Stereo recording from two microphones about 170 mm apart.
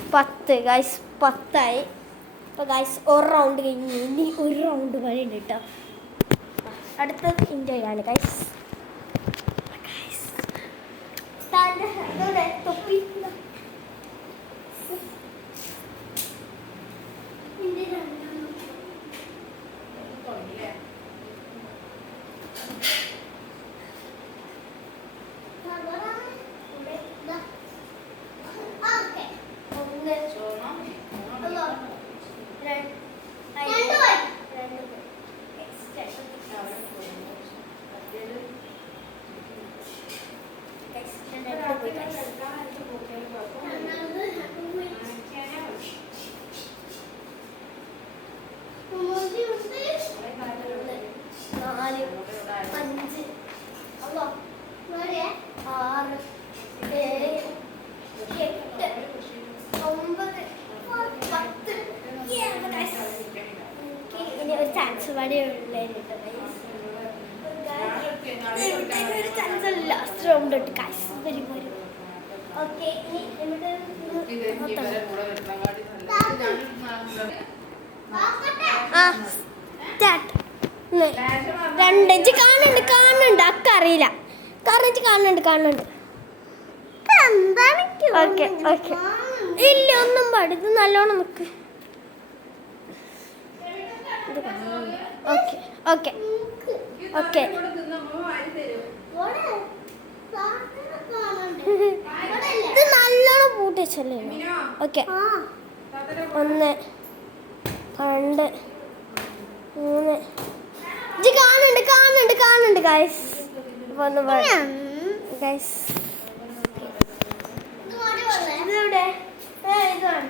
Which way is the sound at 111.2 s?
20° right (ahead or behind).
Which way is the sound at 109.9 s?
30° right (ahead or behind).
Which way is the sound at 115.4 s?
15° right (ahead or behind).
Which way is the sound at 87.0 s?
5° right (ahead or behind).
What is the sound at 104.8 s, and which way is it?
A woman's voice, 25° right (ahead or behind).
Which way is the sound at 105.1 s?
15° right (ahead or behind).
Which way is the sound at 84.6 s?
20° right (ahead or behind).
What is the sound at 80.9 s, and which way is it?
A child's voice, 25° right (ahead or behind).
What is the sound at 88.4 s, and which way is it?
A woman's voice, centre (ahead or behind).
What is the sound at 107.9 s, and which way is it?
A woman's voice, 25° right (ahead or behind).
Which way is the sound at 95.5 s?
5° right (ahead or behind).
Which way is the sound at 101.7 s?
15° right (ahead or behind).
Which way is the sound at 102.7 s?
20° right (ahead or behind).